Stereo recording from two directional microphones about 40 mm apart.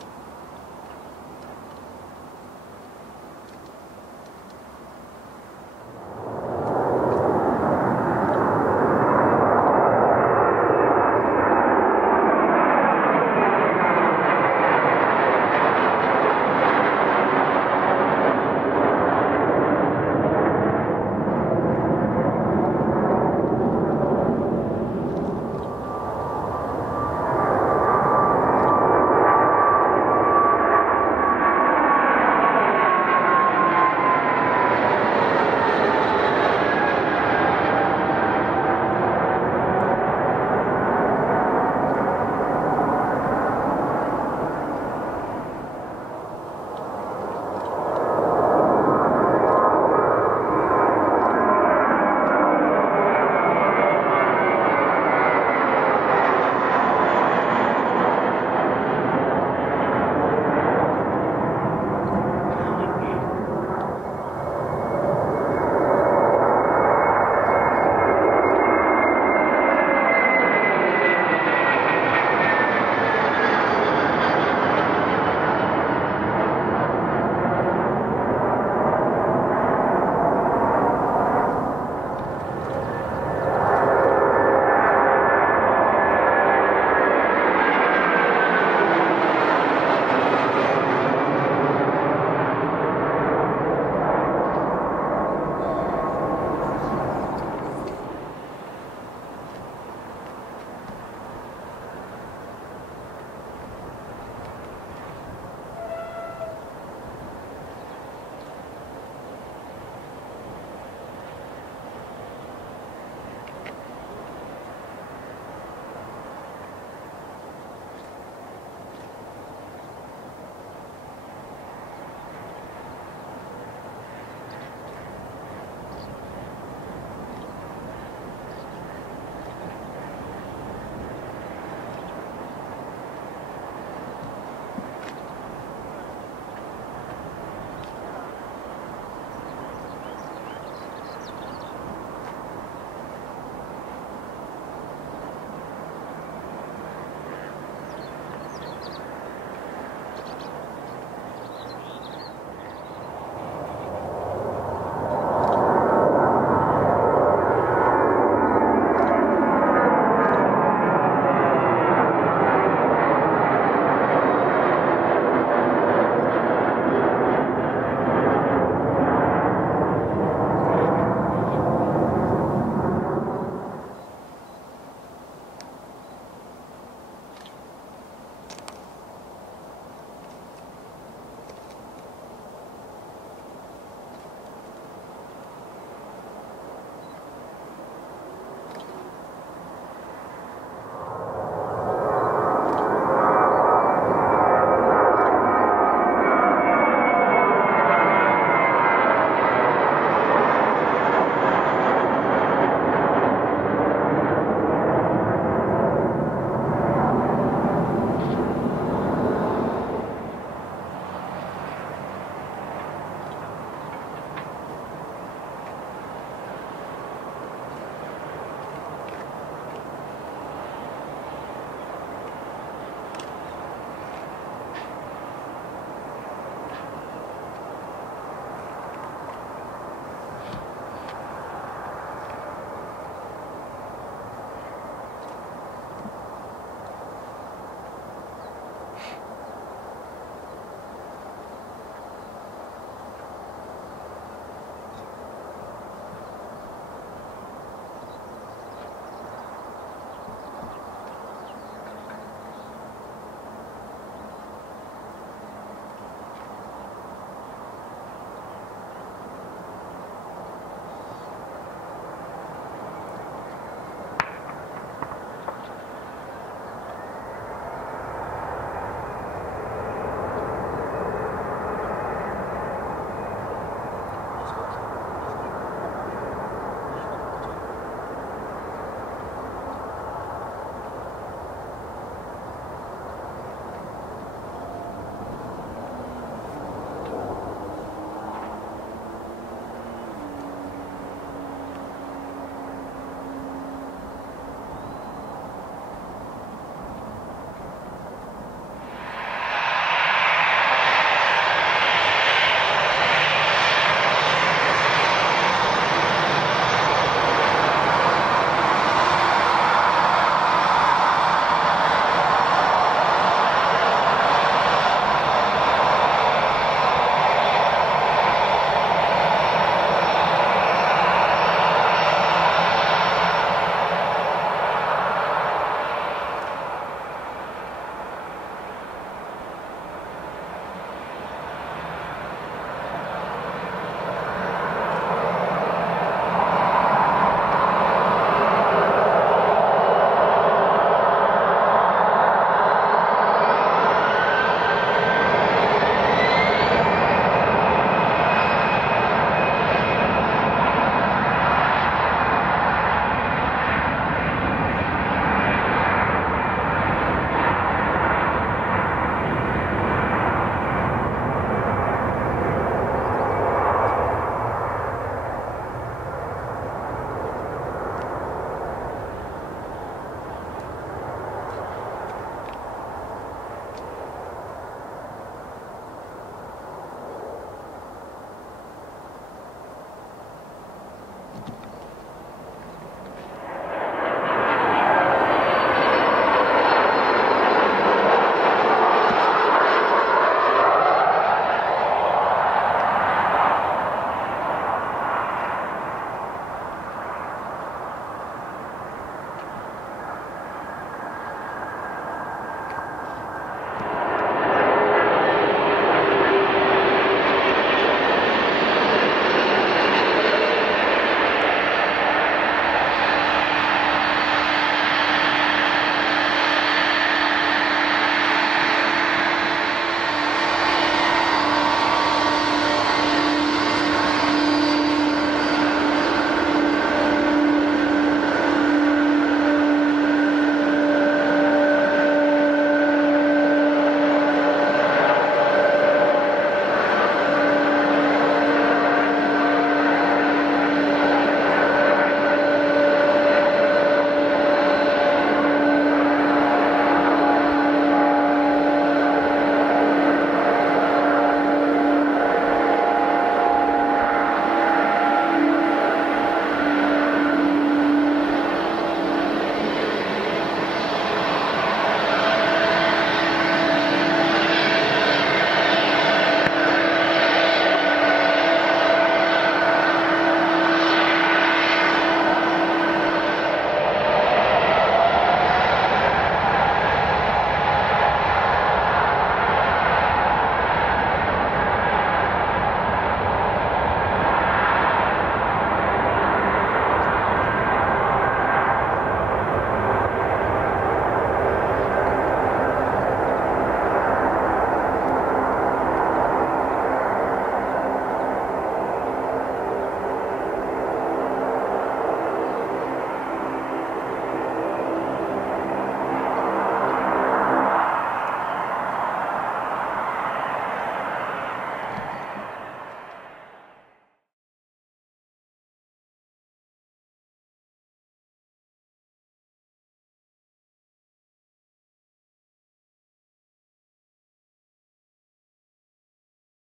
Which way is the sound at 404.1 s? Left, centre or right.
Centre.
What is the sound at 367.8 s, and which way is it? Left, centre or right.
Vehicle, centre.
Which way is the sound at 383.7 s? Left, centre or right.
Centre.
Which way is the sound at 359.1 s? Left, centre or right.
Left.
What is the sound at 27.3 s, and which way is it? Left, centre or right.
Vehicle, centre.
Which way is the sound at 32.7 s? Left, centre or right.
Centre.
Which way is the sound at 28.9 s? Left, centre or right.
Centre.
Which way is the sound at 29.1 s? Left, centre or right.
Centre.